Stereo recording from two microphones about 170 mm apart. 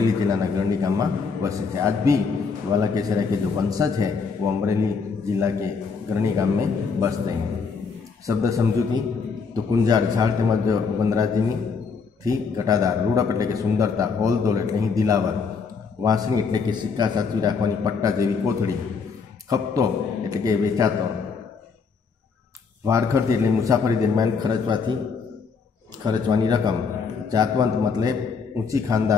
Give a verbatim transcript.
अमरेली जिला गरनी गाम में बसे थे। आज भी ग्वाला केसरिया के जो वंशज है वो अमरेली जिला के गरनी गाम में बसते हैं। शब्द समझूती तो कुंजार झाड़ तेमज वनराजीनी थी घटादार, रूडप एटले के सुंदरता, ओलदोल एटले अहीं दिलावर, वांसणी एटले के सिक्का साचवी राखवानी पट्टा जेवी कोथળી, खपतो एटले के वेचातो, वारखरती एटले मुसाफरी दरमियान खर्चवाथी खर्चवानी रकम, जातवंत मतलब ऊंची खानदार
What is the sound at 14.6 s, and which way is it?
A man's voice, 20° right (ahead or behind).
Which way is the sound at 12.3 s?
20° right (ahead or behind).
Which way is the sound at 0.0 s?
20° right (ahead or behind).